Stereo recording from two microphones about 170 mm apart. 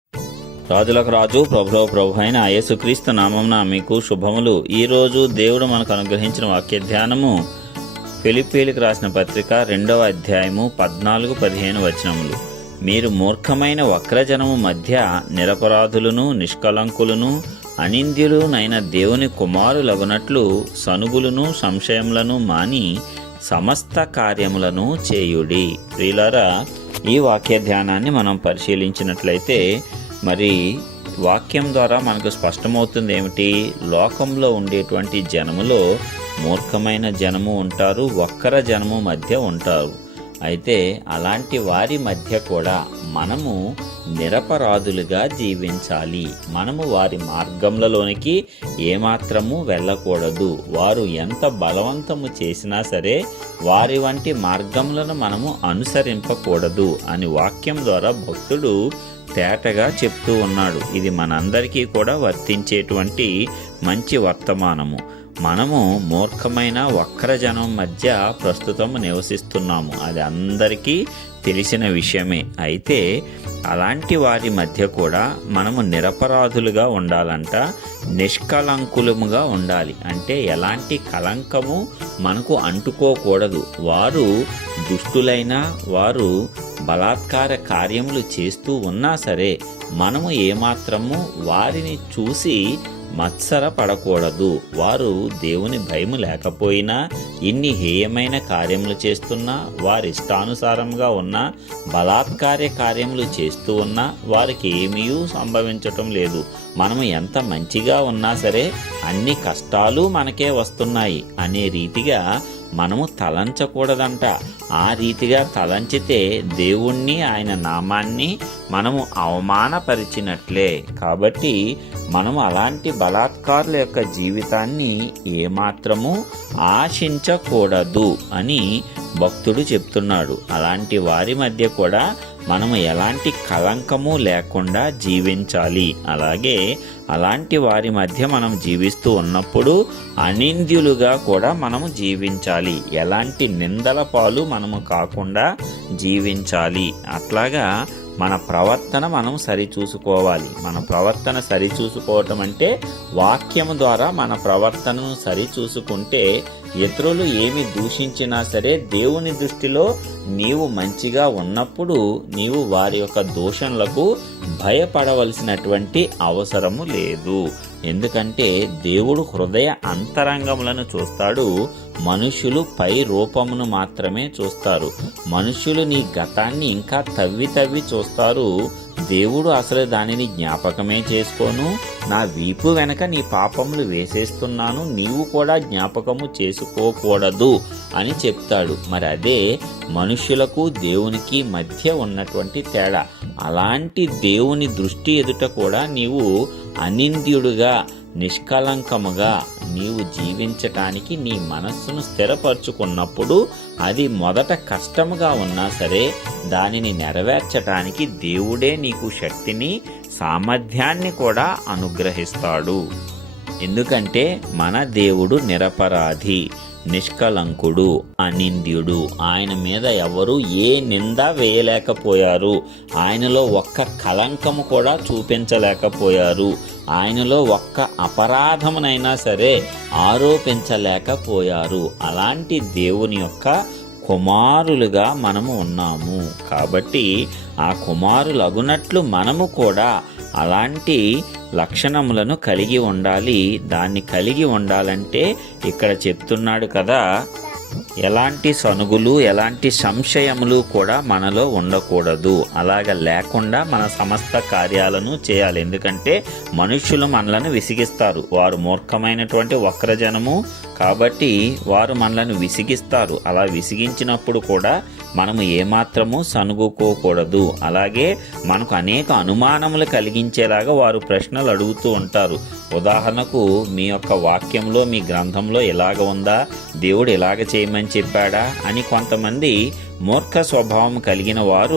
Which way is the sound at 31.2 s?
50° right (ahead or behind).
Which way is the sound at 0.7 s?
60° right (ahead or behind).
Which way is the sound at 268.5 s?
60° right (ahead or behind).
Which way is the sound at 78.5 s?
90° right.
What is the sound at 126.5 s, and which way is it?
Speech, 40° right (ahead or behind).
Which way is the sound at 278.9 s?
90° right.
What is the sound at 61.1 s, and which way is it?
Speech, 90° right.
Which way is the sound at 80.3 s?
50° right (ahead or behind).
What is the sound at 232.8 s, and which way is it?
Speech, 45° right (ahead or behind).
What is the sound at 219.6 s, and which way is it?
Speech, 30° right (ahead or behind).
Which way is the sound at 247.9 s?
45° right (ahead or behind).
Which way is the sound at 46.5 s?
40° right (ahead or behind).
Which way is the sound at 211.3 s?
10° right (ahead or behind).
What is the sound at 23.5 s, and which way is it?
Speech, 55° right (ahead or behind).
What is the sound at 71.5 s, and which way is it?
Speech, 90° right.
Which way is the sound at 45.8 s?
60° right (ahead or behind).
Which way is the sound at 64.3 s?
90° right.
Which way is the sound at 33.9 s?
70° right (ahead or behind).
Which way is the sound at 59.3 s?
85° right.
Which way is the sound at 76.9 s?
90° right.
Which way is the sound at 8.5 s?
50° right (ahead or behind).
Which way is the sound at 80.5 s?
90° right.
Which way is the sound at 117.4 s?
30° right (ahead or behind).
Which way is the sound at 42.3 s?
40° right (ahead or behind).